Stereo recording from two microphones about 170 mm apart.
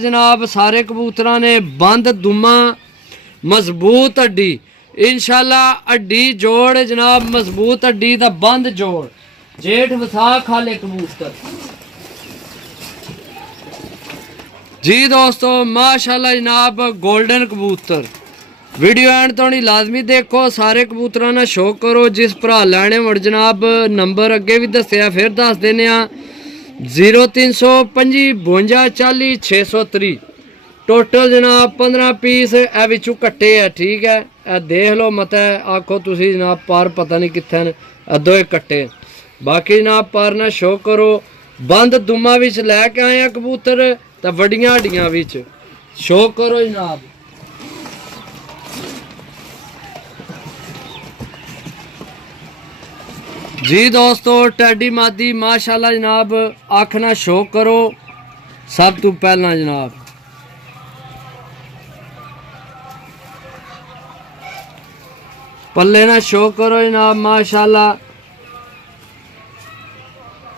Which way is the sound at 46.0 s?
45° left (ahead or behind).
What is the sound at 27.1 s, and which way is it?
Speech, 65° left (ahead or behind).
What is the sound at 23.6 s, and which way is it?
Speech, centre (ahead or behind).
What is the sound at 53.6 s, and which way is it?
Speech, 60° left (ahead or behind).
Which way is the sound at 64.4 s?
Centre (ahead or behind).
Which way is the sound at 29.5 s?
50° left (ahead or behind).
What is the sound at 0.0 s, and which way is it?
A man's voice, 50° left (ahead or behind).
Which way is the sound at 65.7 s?
45° left (ahead or behind).